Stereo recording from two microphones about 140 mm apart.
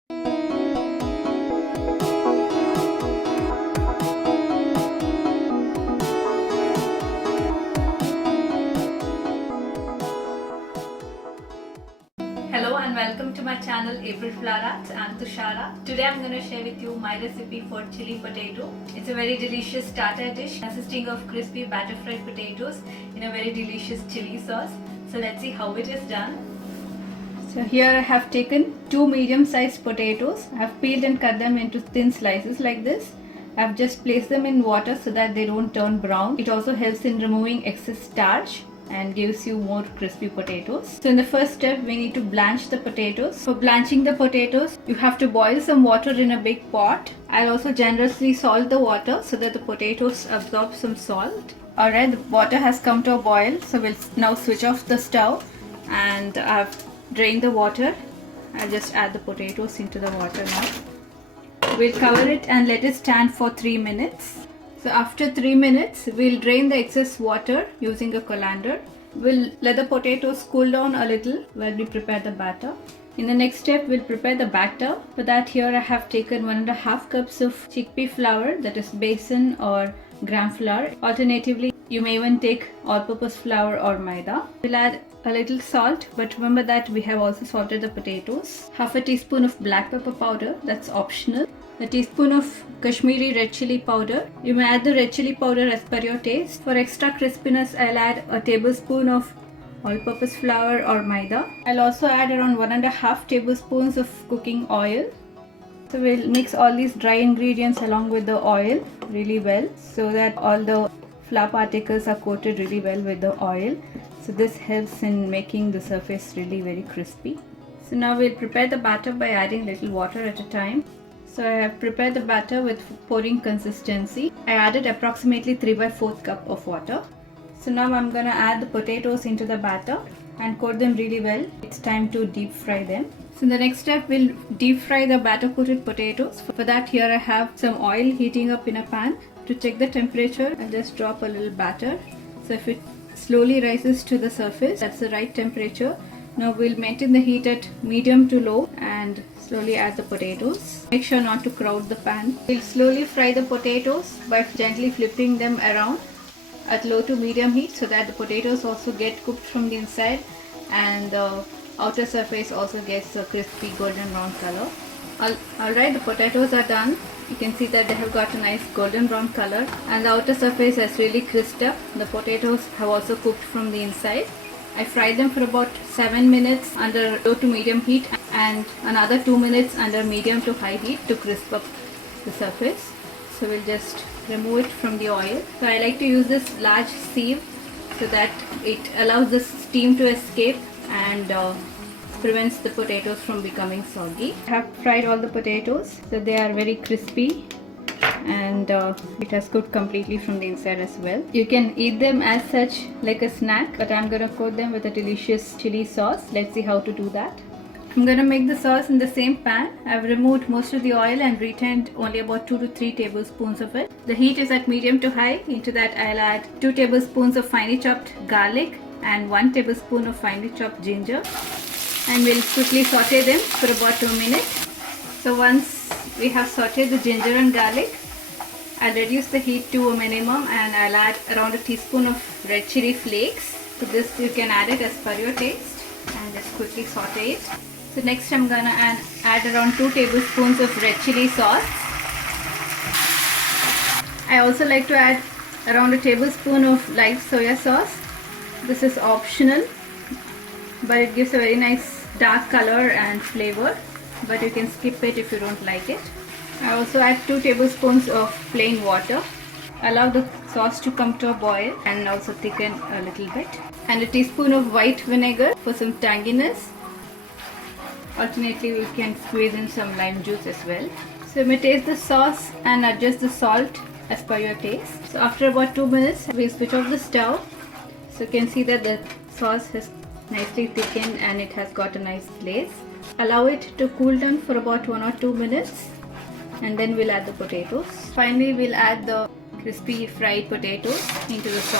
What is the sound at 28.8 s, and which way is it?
A woman's voice, 50° left (ahead or behind).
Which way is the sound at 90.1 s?
70° left (ahead or behind).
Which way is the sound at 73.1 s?
55° left (ahead or behind).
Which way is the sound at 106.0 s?
50° left (ahead or behind).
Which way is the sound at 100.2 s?
90° left.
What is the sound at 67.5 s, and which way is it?
Speech, 55° left (ahead or behind).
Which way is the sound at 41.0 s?
45° left (ahead or behind).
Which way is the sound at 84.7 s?
90° left.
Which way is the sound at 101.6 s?
50° left (ahead or behind).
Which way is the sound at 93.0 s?
80° left.